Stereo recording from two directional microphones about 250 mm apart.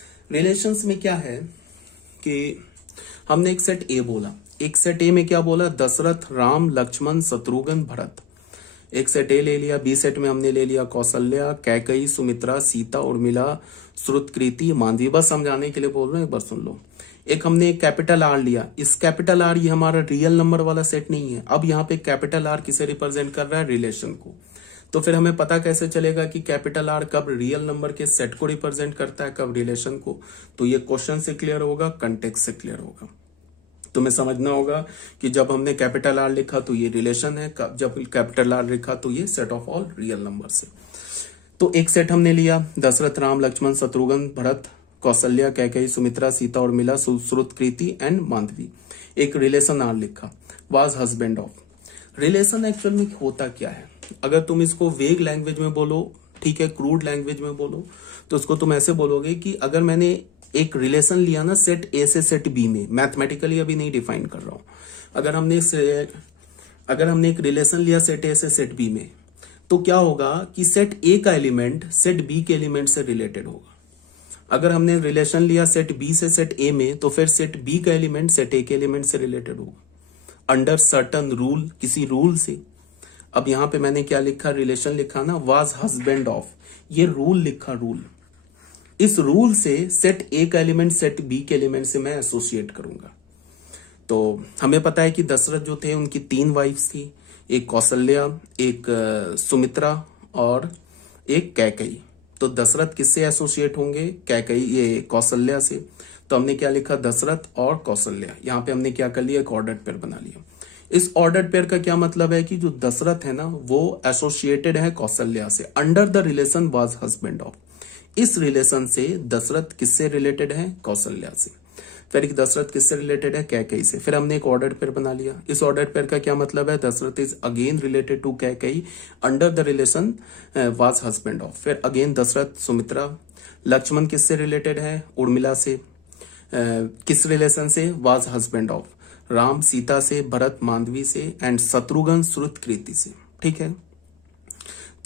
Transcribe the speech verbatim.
Relations में क्या है कि हमने एक सेट ए बोला, एक सेट ए में क्या बोला, दशरथ, राम, लक्ष्मण, शत्रुघ्न, भरत। एक सेट ए ले लिया, बी सेट में हमने ले लिया कौशल्या, कैकेयी, सुमित्रा, सीता, उर्मिला, श्रुतकृति, मांडवी। बस समझाने के लिए बोल रहे हैं, एक बार सुन लो। एक हमने एक कैपिटल आर लिया, इस कैपिटल आर ये हमारा रियल नंबर वाला सेट नहीं है। अब यहाँ पे कैपिटल आर किसे रिप्रेजेंट कर रहा है, रिलेशन को। तो फिर हमें पता कैसे चलेगा कि कैपिटल आर कब रियल नंबर के सेट को रिप्रेजेंट करता है, कब रिलेशन को। तो ये क्वेश्चन से क्लियर होगा, कंटेक्स्ट से क्लियर होगा। तुम्हें समझना होगा कि जब हमने कैपिटल आर लिखा तो ये रिलेशन है, जब कैपिटल आर लिखा तो ये set of all real number से। तो एक सेट हमने लिया, दशरथ, राम, लक्ष्मण, शत्रुघ्न, भरत, कौशल्या, कैकेयी, सुमित्रा, सीता, उर्मिला, श्रुतकृति एंड मांडवी। एक रिलेशन आर लिखा, was husband of. Relation actual में होता क्या है, अगर तुम इसको वेग लैंग्वेज में बोलो, ठीक है, क्रूड लैंग्वेज में बोलो, तो उसको तुम ऐसे बोलोगे कि अगर मैंने एक रिलेशन लिया ना सेट ए से सेट बी में, मैथमेटिकली अभी नहीं डिफाइन कर रहा हूं, अगर हमने अगर हमने एक रिलेशन लिया सेट ए से सेट बी में, तो क्या होगा कि सेट ए का एलिमेंट सेट बी के एलिमेंट से रिलेटेड होगा। अगर हमने रिलेशन लिया सेट बी से सेट ए में, तो फिर सेट बी का एलिमेंट सेट ए के एलिमेंट से रिलेटेड होगा अंडर सर्टन रूल, किसी रूल से। अब यहां पे मैंने क्या लिखा, रिलेशन लिखा ना, वाज हस्बैंड ऑफ, ये रूल लिखा, रूल। इस रूल से सेट ए का एलिमेंट सेट बी के एलिमेंट से मैं एसोसिएट करूंगा। तो हमें पता है कि दशरथ जो थे उनकी तीन वाइफ्स थी, एक कौशल्या, एक सुमित्रा और एक कैकेयी। तो दशरथ किससे एसोसिएट होंगे, कैकेयी, ये कौशल्या से। तो हमने क्या लिखा, दशरथ और कौशल्या। यहां पे हमने क्या कर लिया, एक ऑर्डर्ड पेयर बना लिया। इस ऑर्डर्ड पेयर का क्या मतलब है कि जो दशरथ है ना वो एसोसिएटेड है कौशल्या से under the relation was husband of. इस रिलेशन से दशरथ किससे रिलेटेड है, कौशल्या से। फिर एक दशरथ किससे रिलेटेड है, कैकेयी से। फिर हमने एक ऑर्डर्ड पेयर बना लिया। इस ऑर्डर्ड पेयर का क्या मतलब है, Dasharath is again related to Kaikeyi under the relation was husband of. फिर अगेन दशरथ, सुमित्रा, लक्ष्मण किससे रिलेटेड है, उर्मिला से, uh, किस रिलेशन से, was husband of. Ram Sita से, भरत मांडवी से एंड शत्रुघ्न श्रुतकृति से। ठीक है।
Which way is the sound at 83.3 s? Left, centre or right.
Left.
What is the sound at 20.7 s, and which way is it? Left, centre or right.
Speech, left.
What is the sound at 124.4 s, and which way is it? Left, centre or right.
Speech, left.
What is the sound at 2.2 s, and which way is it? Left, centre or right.
Speech, left.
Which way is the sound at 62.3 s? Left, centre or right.
Left.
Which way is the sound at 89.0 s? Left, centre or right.
Left.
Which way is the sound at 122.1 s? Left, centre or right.
Left.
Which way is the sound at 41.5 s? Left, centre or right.
Left.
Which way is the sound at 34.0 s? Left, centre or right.
Left.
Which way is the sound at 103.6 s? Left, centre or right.
Left.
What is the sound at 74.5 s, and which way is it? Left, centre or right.
A man's voice, left.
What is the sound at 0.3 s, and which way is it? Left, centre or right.
Speech, left.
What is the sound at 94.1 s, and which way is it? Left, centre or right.
Speech, left.